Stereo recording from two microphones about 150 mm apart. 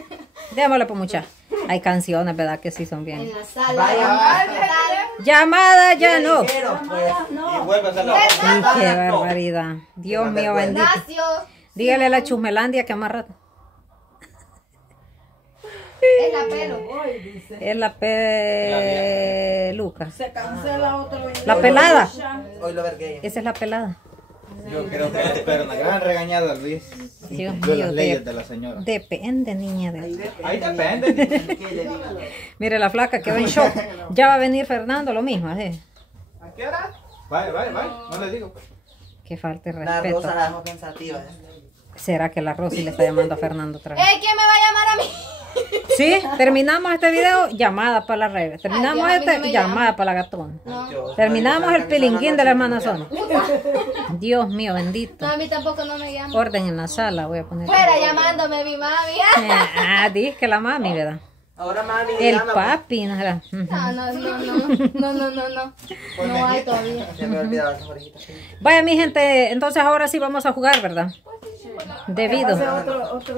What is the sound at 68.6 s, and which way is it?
Speech, 5° right (ahead or behind).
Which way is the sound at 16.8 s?
Centre (ahead or behind).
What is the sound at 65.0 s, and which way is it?
Speech, 20° right (ahead or behind).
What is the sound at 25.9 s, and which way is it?
Speech, 30° left (ahead or behind).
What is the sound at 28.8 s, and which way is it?
A woman's voice, centre (ahead or behind).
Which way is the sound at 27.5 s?
25° left (ahead or behind).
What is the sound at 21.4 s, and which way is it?
Speech, 10° left (ahead or behind).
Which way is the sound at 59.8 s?
5° right (ahead or behind).